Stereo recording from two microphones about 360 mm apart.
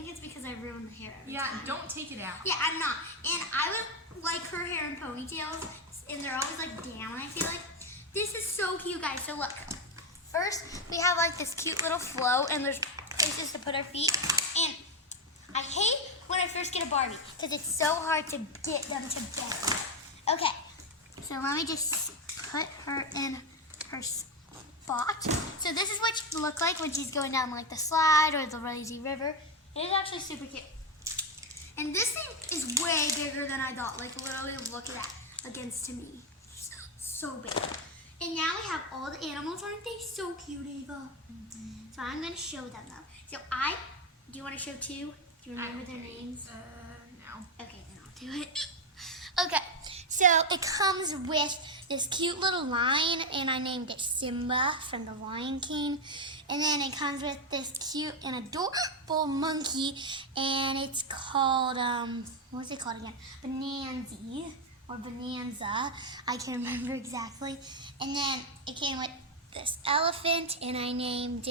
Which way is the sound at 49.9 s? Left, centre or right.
Right.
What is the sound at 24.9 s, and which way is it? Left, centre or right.
A woman's voice, centre.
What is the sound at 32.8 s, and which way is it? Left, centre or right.
A woman's voice, centre.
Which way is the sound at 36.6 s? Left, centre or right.
Centre.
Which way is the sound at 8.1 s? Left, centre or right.
Centre.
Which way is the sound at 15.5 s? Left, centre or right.
Centre.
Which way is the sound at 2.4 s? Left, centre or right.
Centre.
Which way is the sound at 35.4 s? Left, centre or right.
Centre.